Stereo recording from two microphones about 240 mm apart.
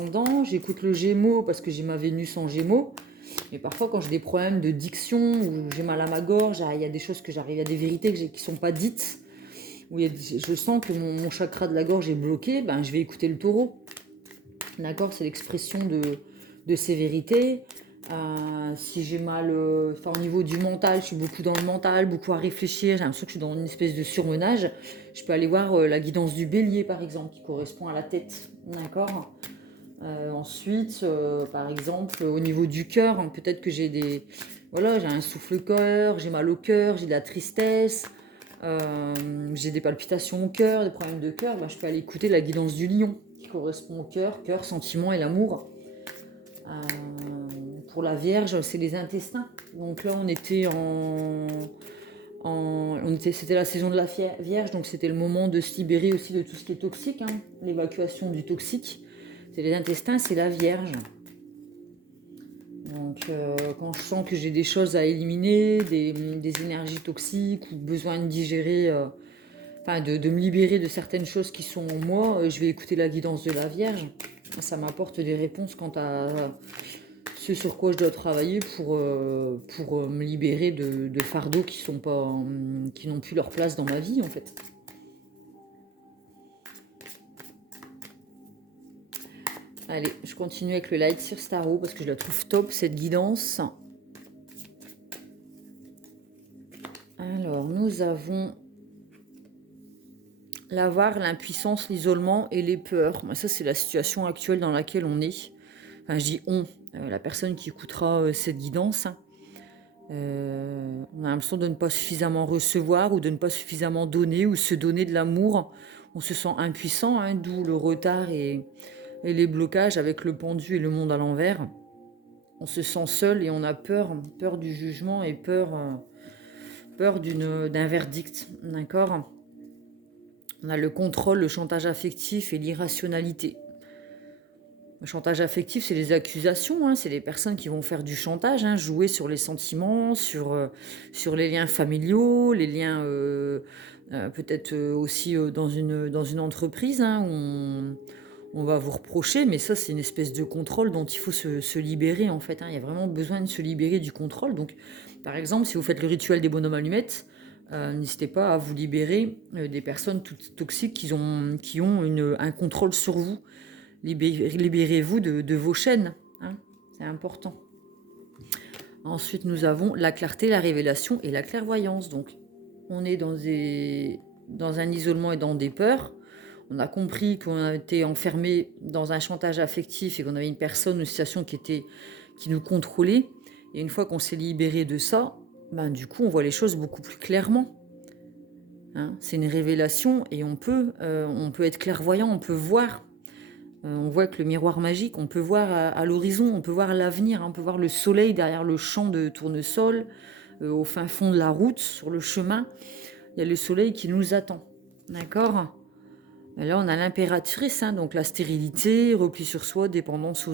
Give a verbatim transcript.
J'écoute le Gémeaux parce que j'ai ma Vénus en Gémeaux. Mais parfois, quand j'ai des problèmes de diction, ou j'ai mal à ma gorge, il y a des choses que j'arrive, il y a des vérités qui ne sont pas dites, où il y a, je sens que mon, mon chakra de la gorge est bloqué, ben, je vais écouter le Taureau. D'accord, c'est l'expression de, de ces vérités. Euh, si j'ai mal, euh, enfin, au niveau du mental, je suis beaucoup dans le mental, beaucoup à réfléchir, j'ai l'impression que je suis dans une espèce de surmenage, je peux aller voir euh, la guidance du Bélier, par exemple, qui correspond à la tête. D'accord. Euh, ensuite, euh, par exemple, au niveau du cœur, hein, peut-être que j'ai des, voilà, j'ai un souffle-cœur, j'ai mal au cœur, j'ai de la tristesse, euh, j'ai des palpitations au cœur, des problèmes de cœur. Ben, je peux aller écouter la guidance du Lion, qui correspond au cœur, cœur, sentiment et l'amour. Euh, pour la Vierge, c'est les intestins. Donc là, on était en, en on était, c'était la saison de la Vierge, donc c'était le moment de se libérer aussi de tout ce qui est toxique, hein, l'évacuation du toxique. C'est les intestins, c'est la Vierge. Donc, euh, quand je sens que j'ai des choses à éliminer, des, des énergies toxiques, ou besoin de digérer, euh, enfin de, de me libérer de certaines choses qui sont en moi, euh, je vais écouter la guidance de la Vierge. Ça m'apporte des réponses quant à euh, ce sur quoi je dois travailler pour, euh, pour euh, me libérer de, de fardeaux qui sont pas, euh, qui n'ont plus leur place dans ma vie, en fait. Allez, je continue avec le Light Seers Tarot parce que je la trouve top, cette guidance. Alors, nous avons l'avare, l'impuissance, l'isolement et les peurs. Ça, c'est la situation actuelle dans laquelle on est. Enfin, je dis on, euh, la personne qui écoutera euh, cette guidance. Euh, on a l'impression de ne pas suffisamment recevoir ou de ne pas suffisamment donner ou se donner de l'amour. On se sent impuissant, hein, d'où le retard et... et les blocages avec le pendu et le monde à l'envers. On se sent seul et on a peur, peur du jugement et peur, euh, peur d'une, d'un verdict, d'accord ? On a le contrôle, le chantage affectif et l'irrationalité. Le chantage affectif, c'est les accusations, hein, c'est les personnes qui vont faire du chantage, hein, jouer sur les sentiments, sur, euh, sur les liens familiaux, les liens euh, euh, peut-être aussi euh, dans, une, dans une entreprise, hein, où on... on va vous reprocher, mais ça, c'est une espèce de contrôle dont il faut se, se libérer, en fait. Hein. Il y a vraiment besoin de se libérer du contrôle. Donc, par exemple, si vous faites le rituel des bonhommes allumettes, euh, n'hésitez pas à vous libérer euh, des personnes toutes toxiques qui ont, qui ont une, un contrôle sur vous. Libérez, libérez-vous de, de vos chaînes. Hein. C'est important. Ensuite, nous avons la clarté, la révélation et la clairvoyance. Donc, on est dans, des, dans un isolement et dans des peurs. On a compris qu'on a été enfermé dans un chantage affectif et qu'on avait une personne, une situation qui, était, qui nous contrôlait. Et une fois qu'on s'est libéré de ça, ben, du coup, on voit les choses beaucoup plus clairement. Hein, c'est une révélation et on peut, euh, on peut être clairvoyant, on peut voir. Euh, on voit avec le miroir magique, on peut voir à, à l'horizon, on peut voir l'avenir, hein, on peut voir le soleil derrière le champ de tournesol, euh, au fin fond de la route, sur le chemin. Il y a le soleil qui nous attend. D'accord ? Là, on a l'impératrice, hein, donc la stérilité, repli sur soi, dépendance aux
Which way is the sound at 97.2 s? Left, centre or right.
Right.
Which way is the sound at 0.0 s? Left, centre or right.
Right.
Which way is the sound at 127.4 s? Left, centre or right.
Right.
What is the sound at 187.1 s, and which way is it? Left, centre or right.
Speech, right.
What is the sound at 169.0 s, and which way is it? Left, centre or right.
Speech, right.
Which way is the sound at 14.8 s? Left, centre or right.
Right.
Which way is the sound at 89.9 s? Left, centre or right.
Right.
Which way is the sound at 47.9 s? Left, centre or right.
Right.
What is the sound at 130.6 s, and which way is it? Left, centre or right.
Speech, right.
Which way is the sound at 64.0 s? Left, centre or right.
Right.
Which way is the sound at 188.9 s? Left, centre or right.
Right.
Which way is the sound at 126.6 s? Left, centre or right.
Right.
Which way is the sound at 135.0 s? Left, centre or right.
Right.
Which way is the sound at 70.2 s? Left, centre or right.
Right.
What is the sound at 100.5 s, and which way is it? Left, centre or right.
Speech, right.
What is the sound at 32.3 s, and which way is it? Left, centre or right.
A man's voice, right.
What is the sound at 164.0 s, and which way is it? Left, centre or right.
Speech, right.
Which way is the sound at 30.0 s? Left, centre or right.
Right.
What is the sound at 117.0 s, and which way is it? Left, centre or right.
Speech, right.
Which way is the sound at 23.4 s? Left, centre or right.
Right.